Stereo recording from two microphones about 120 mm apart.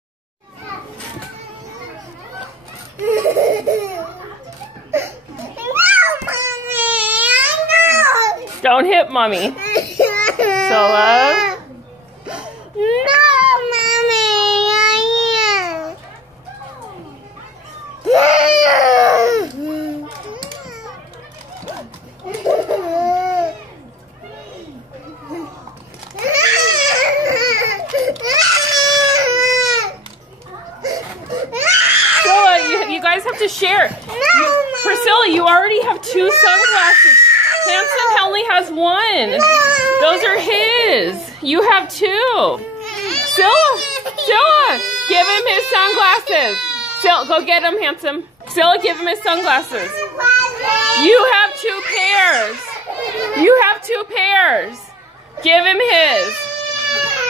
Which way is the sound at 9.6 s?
20° left (ahead or behind).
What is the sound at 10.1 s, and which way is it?
Baby cry, 10° left (ahead or behind).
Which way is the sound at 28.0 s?
30° right (ahead or behind).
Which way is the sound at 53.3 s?
20° right (ahead or behind).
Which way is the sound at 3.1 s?
20° right (ahead or behind).